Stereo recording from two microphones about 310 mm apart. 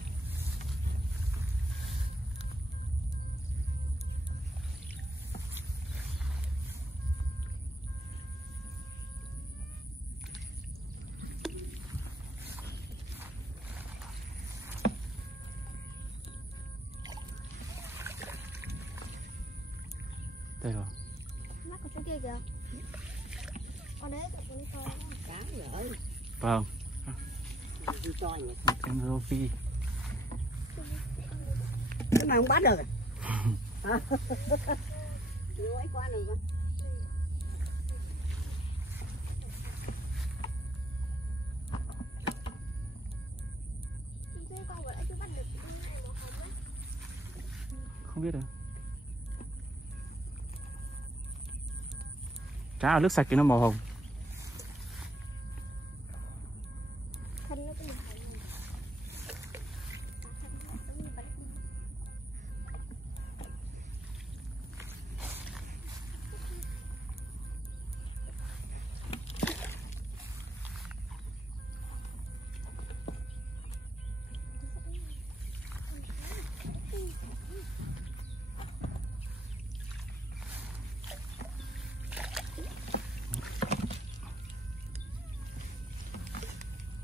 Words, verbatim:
Đây rồi. Mắt ở chỗ kia kìa. Ở đấy con to cá rồi. Vâng. Con rô phi. Cái này không bắt được. Hả? Ấy qua này con. Không biết đâu. Cá ở nước sạch thì nó màu hồng.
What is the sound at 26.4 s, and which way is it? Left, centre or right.
Speech, centre.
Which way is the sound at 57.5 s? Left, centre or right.
Centre.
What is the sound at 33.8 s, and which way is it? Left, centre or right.
Speech, left.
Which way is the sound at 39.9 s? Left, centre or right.
Left.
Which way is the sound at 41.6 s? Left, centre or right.
Centre.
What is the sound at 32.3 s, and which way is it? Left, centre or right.
Speech, left.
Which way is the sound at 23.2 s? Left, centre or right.
Centre.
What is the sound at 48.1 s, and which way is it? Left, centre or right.
Speech, centre.